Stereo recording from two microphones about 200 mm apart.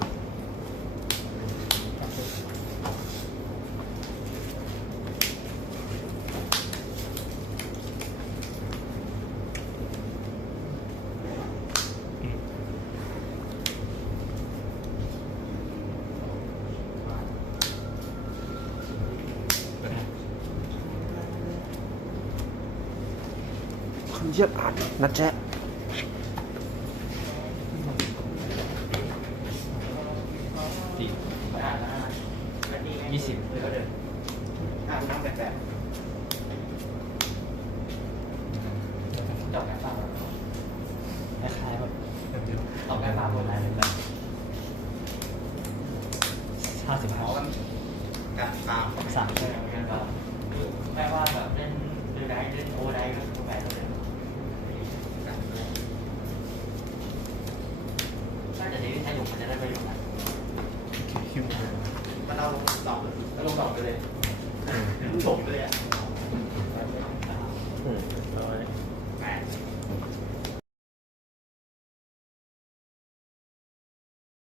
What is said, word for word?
Giết ăn nát chết.สี่ยี่สิบเลยก็เดินอ่านนั่งแบบแบบจับแบบตามคล้ายๆแบบตอบแบบตามคนไหนเลยแบบห้าสิบห้ากับตามสามเลยแม้ว่าแบบเล่นเล่นได้เล่นโอได้ก็โอแบบเลยแต่นี้ถ้าหยุดมันจะได้ไม่หยุดนะคิวมันเอาลงสองแล้วลงสองไปเลยจบไปเลยอ่ะแปด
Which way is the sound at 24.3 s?
30° right (ahead or behind).